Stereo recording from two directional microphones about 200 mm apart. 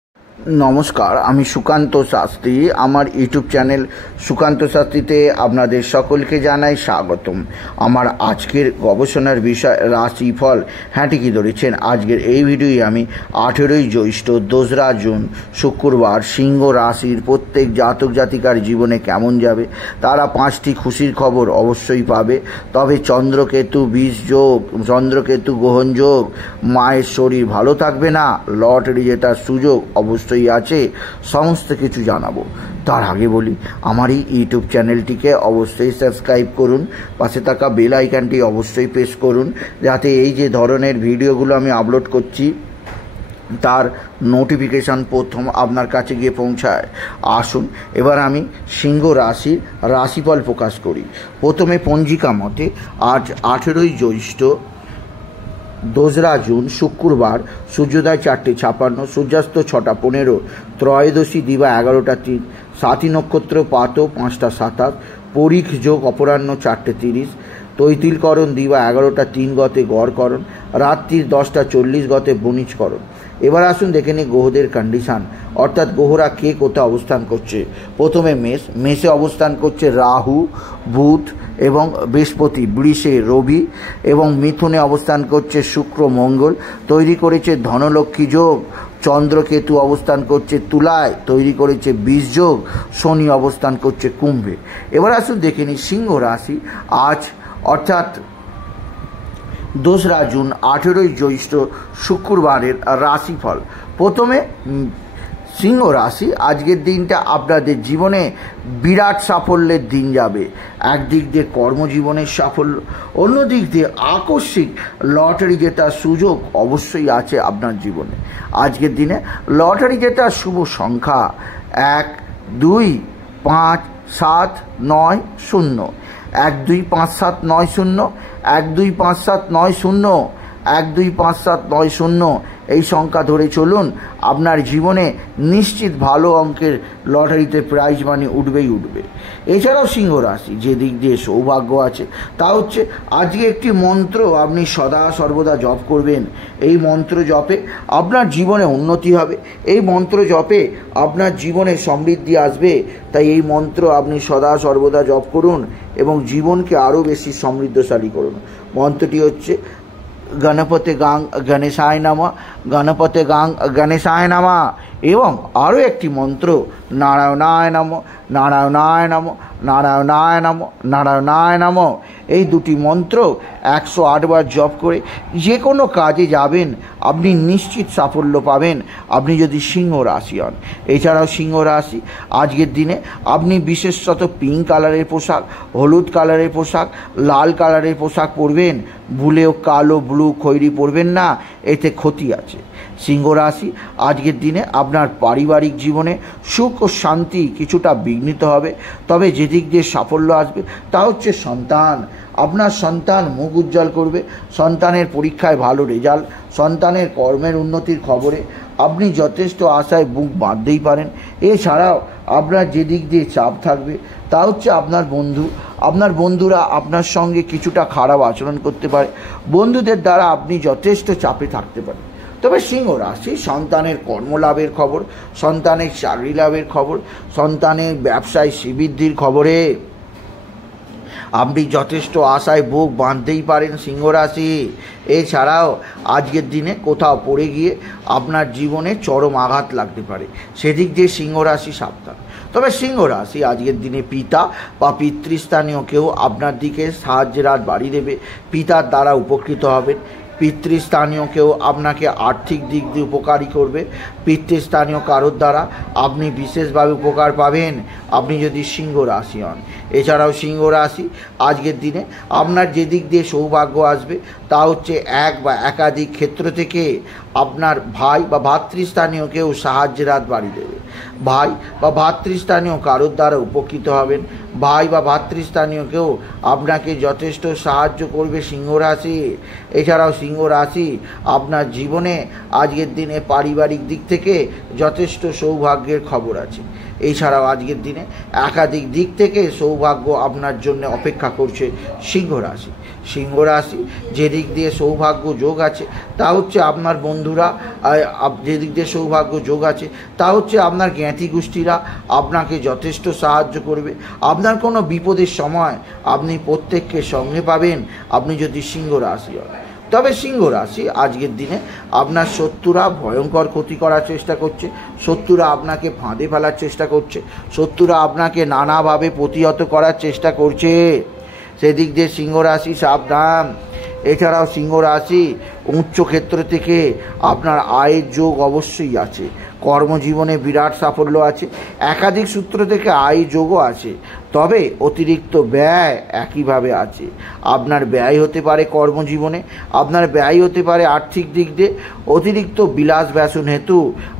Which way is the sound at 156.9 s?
15° left (ahead or behind).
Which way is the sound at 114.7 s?
40° left (ahead or behind).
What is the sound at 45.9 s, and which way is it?
A man's voice, 5° left (ahead or behind).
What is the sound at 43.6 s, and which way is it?
Speech, 10° left (ahead or behind).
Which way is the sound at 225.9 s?
Centre (ahead or behind).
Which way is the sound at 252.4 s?
Centre (ahead or behind).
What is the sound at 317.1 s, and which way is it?
Speech, centre (ahead or behind).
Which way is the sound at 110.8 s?
30° left (ahead or behind).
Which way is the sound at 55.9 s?
10° left (ahead or behind).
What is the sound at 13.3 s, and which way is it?
Speech, 15° left (ahead or behind).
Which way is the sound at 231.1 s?
Centre (ahead or behind).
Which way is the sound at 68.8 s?
10° left (ahead or behind).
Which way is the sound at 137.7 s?
30° left (ahead or behind).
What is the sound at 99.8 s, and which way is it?
Speech, 30° left (ahead or behind).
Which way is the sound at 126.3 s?
15° left (ahead or behind).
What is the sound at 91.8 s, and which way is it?
Speech, 15° left (ahead or behind).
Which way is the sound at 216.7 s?
10° right (ahead or behind).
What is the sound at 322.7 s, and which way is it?
Speech, 10° left (ahead or behind).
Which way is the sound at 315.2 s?
10° right (ahead or behind).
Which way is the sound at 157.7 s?
Centre (ahead or behind).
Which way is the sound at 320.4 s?
10° right (ahead or behind).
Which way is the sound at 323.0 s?
10° right (ahead or behind).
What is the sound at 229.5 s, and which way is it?
A man's voice, 5° right (ahead or behind).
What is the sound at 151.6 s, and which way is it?
A man's voice, 10° right (ahead or behind).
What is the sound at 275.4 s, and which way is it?
A man's voice, 5° right (ahead or behind).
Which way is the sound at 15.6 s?
15° left (ahead or behind).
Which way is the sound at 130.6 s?
15° left (ahead or behind).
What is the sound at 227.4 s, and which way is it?
A man's voice, 15° right (ahead or behind).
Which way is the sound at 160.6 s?
5° right (ahead or behind).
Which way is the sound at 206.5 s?
20° right (ahead or behind).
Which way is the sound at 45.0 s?
Centre (ahead or behind).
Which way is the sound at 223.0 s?
10° right (ahead or behind).